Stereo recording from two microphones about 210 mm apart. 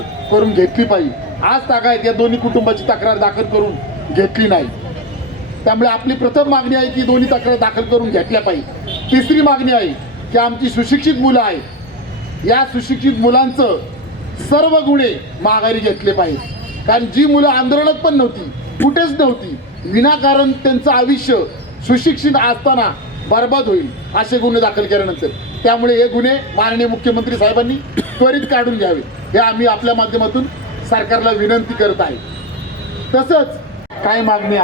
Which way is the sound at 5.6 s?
45° left (ahead or behind).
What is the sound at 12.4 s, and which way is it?
A man's voice, 45° left (ahead or behind).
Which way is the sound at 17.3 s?
45° left (ahead or behind).